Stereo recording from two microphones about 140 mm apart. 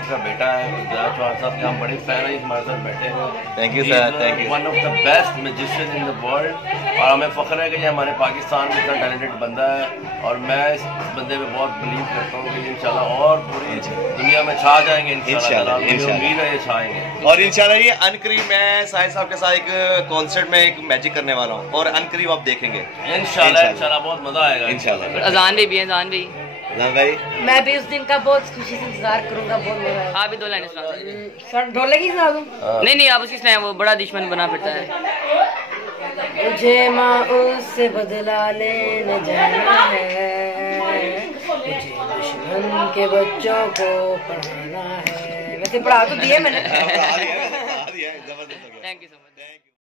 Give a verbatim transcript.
बेटा है गुजरात चौहान साहब के, हम बड़े फैन हैं, हमारे साथ बैठे हैं। Thank you sir, thank you. One of the best magician in the world, और हमें फ़ख्र है कि ये हमारे पाकिस्तान में इतना टैलेंटेड बंदा है, और मैं इस बंदे पे बहुत बिलीव करता हूँ कि इंशाल्लाह और पूरी दुनिया में छा जाएंगे इंशाल्लाह, उम्मीद है ये छाएंगे। और इंशाल्लाह ये अनकरीब मैं साहिद साहब के साथ एक कॉन्सर्ट में एक मैजिक करने वाला हूँ, और अनकरीब आप देखेंगे इंशाल्लाह। इंशाल्लाह बहुत मजा आएगा इंशाल्लाह। अजान भी है, अजान भी भाई, मैं भी उस दिन का बहुत खुशी से इंतजार करूंगा। बहुत मजा। आप भी दो लाइन सुना दो। ढोलक ही सुना दूं? नहीं नहीं, आप उसी सुनाएं, वो बड़ा दुश्मन बना फिरता है। मुझे माँ उससे बदला लेने जाना है, मुझे दुश्मन के बच्चों को पढ़ाना है। वैसे पढ़ा तो दिए मैंने। Thank you so much.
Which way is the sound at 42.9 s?
10° left (ahead or behind).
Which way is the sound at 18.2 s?
25° right (ahead or behind).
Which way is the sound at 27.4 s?
5° left (ahead or behind).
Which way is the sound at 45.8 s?
15° left (ahead or behind).